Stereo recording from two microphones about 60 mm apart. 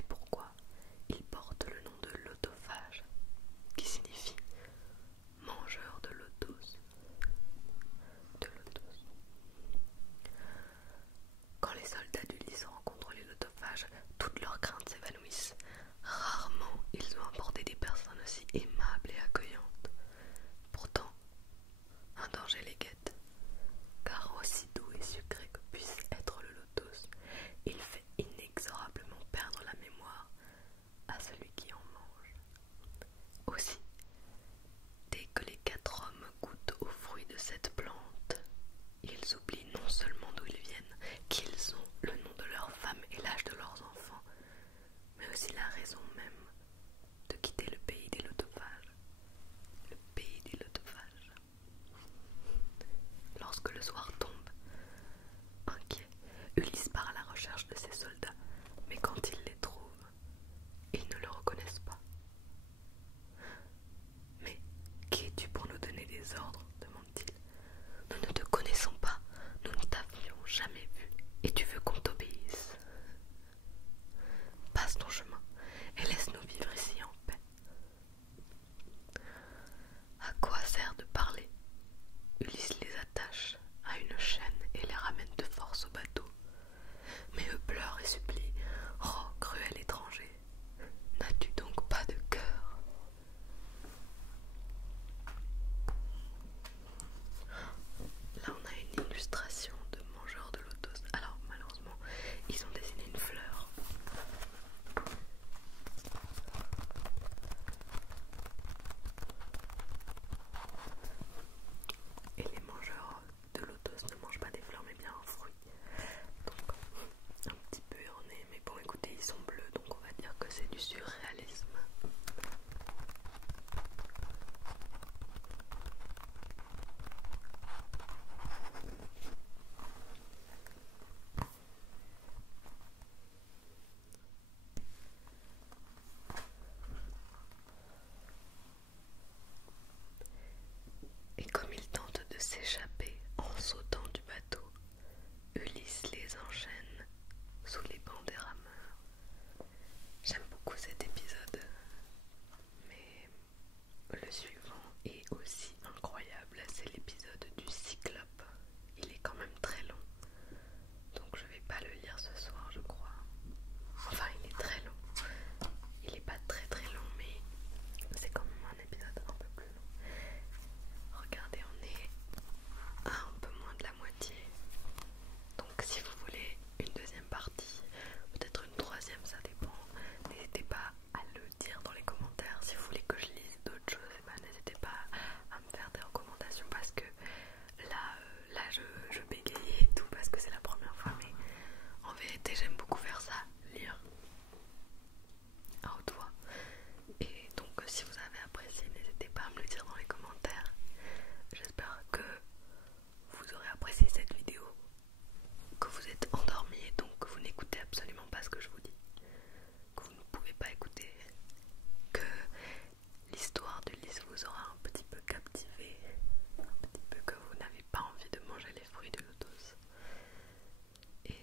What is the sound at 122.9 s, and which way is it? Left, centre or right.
Clip-clop, right.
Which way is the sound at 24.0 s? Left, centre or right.
Right.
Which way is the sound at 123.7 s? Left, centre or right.
Right.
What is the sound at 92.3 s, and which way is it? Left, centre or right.
Whispering, centre.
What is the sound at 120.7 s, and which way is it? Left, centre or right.
Whispering, centre.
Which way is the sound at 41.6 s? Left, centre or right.
Centre.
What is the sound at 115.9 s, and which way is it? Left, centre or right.
Sniff, right.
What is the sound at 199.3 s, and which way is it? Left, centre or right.
Whispering, centre.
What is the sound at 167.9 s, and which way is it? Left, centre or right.
Whispering, right.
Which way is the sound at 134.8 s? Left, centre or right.
Right.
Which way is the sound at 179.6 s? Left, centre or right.
Right.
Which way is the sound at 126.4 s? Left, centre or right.
Centre.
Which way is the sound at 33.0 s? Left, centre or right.
Right.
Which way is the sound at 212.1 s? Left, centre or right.
Centre.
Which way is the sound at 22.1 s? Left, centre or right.
Centre.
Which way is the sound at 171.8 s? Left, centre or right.
Centre.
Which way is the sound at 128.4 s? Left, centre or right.
Left.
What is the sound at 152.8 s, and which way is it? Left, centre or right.
Whispering, centre.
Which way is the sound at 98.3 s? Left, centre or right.
Centre.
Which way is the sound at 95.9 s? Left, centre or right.
Right.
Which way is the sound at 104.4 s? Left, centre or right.
Right.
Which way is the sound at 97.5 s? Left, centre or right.
Centre.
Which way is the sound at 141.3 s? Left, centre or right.
Centre.